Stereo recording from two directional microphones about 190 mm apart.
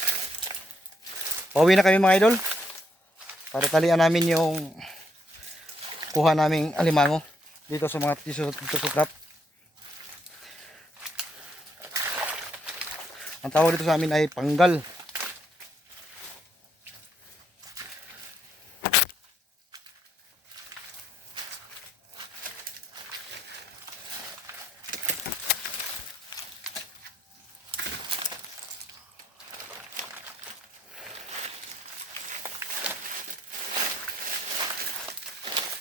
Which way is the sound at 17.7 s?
20° right (ahead or behind).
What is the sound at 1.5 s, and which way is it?
Speech, centre (ahead or behind).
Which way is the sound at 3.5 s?
Centre (ahead or behind).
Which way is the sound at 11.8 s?
10° right (ahead or behind).